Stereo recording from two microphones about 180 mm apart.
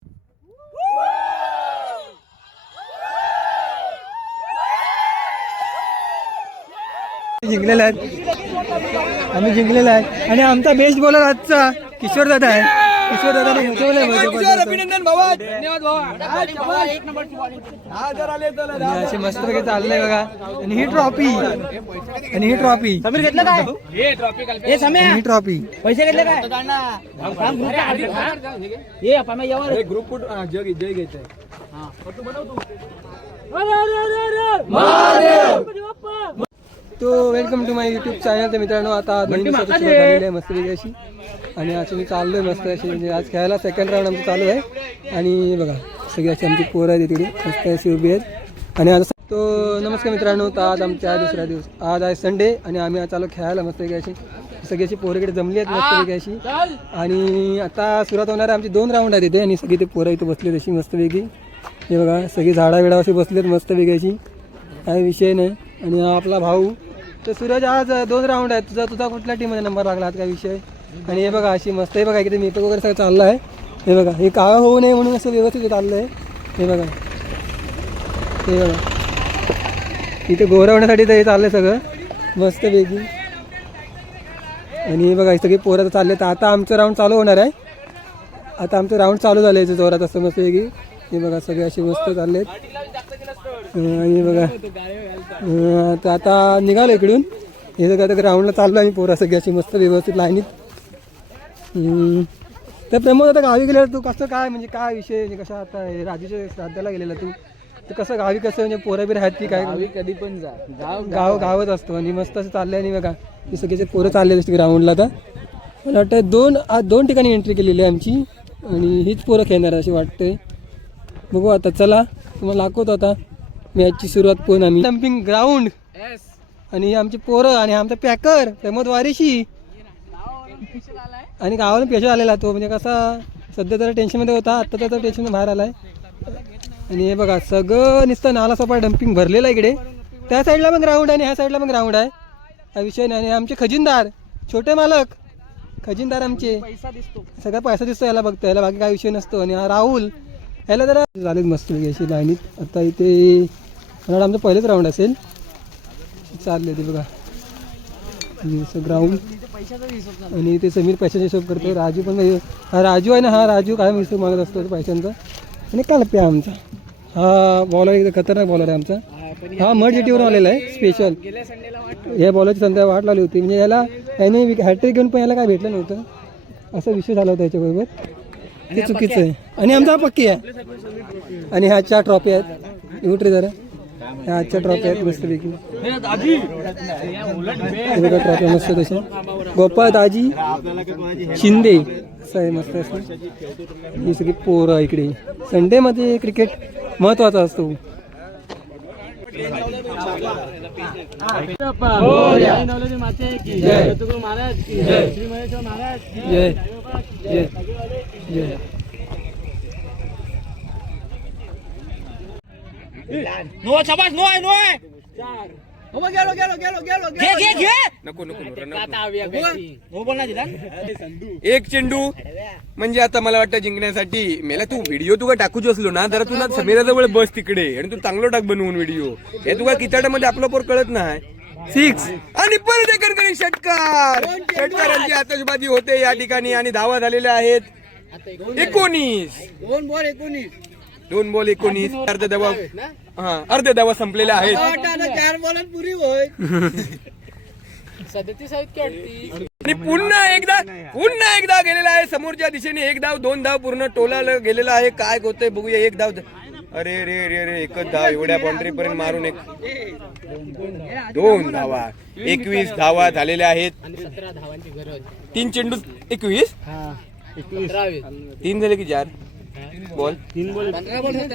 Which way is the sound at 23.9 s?
55° left (ahead or behind).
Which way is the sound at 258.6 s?
20° right (ahead or behind).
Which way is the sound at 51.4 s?
5° right (ahead or behind).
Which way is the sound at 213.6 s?
45° right (ahead or behind).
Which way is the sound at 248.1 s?
40° left (ahead or behind).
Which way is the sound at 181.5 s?
20° right (ahead or behind).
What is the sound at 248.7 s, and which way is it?
Speech, 35° left (ahead or behind).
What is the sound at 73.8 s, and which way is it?
Speech, 15° left (ahead or behind).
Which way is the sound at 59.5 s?
5° left (ahead or behind).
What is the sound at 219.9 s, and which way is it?
Speech, 45° right (ahead or behind).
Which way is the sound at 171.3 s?
70° left (ahead or behind).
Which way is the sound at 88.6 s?
15° left (ahead or behind).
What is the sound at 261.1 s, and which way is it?
Speech, 10° right (ahead or behind).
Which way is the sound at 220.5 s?
40° left (ahead or behind).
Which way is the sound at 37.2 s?
5° right (ahead or behind).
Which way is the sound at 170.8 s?
35° right (ahead or behind).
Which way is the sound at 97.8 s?
20° left (ahead or behind).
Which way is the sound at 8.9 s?
30° right (ahead or behind).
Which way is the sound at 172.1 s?
35° right (ahead or behind).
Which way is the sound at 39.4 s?
55° left (ahead or behind).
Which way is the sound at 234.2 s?
90° right.